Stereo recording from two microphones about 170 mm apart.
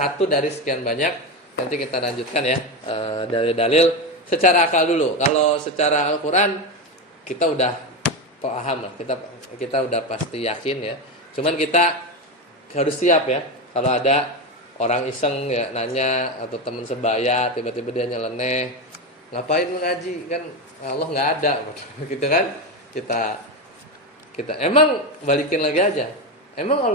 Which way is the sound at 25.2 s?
50° left (ahead or behind).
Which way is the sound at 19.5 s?
65° left (ahead or behind).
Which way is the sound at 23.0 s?
50° left (ahead or behind).